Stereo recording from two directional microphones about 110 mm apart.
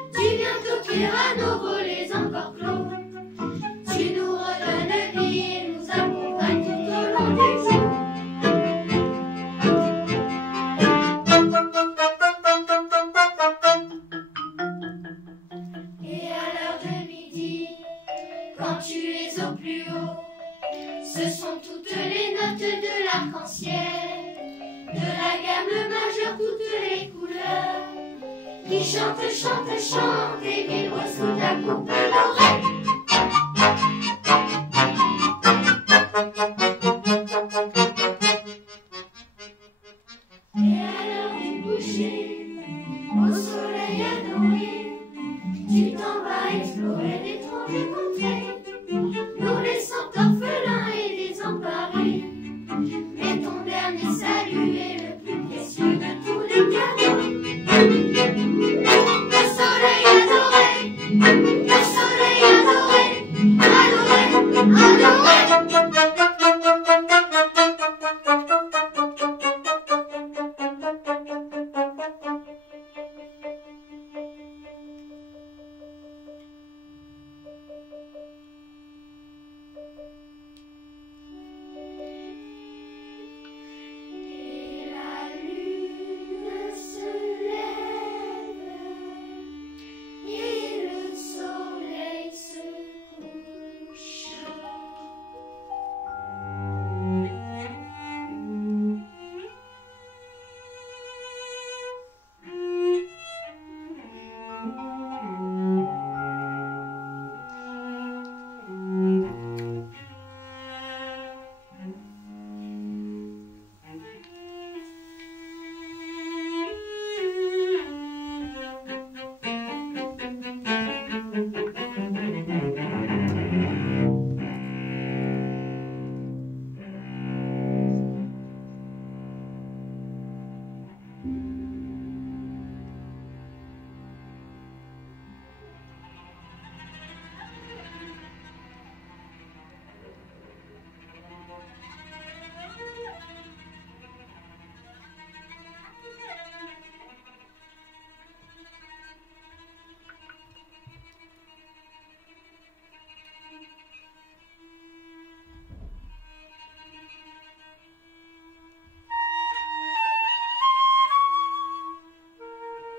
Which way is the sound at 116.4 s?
20° left (ahead or behind).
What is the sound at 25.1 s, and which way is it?
Music, 15° left (ahead or behind).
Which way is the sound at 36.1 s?
15° left (ahead or behind).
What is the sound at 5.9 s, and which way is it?
Music, 15° left (ahead or behind).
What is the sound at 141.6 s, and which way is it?
Violin, 20° left (ahead or behind).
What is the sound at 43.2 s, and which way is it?
Music, 15° left (ahead or behind).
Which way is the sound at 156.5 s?
20° left (ahead or behind).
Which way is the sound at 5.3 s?
15° left (ahead or behind).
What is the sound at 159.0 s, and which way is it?
Music, 20° right (ahead or behind).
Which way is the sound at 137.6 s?
15° left (ahead or behind).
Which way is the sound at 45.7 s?
15° left (ahead or behind).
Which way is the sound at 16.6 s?
15° left (ahead or behind).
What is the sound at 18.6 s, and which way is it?
Music, 15° left (ahead or behind).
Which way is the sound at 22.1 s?
15° left (ahead or behind).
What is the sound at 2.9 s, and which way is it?
Music, 20° right (ahead or behind).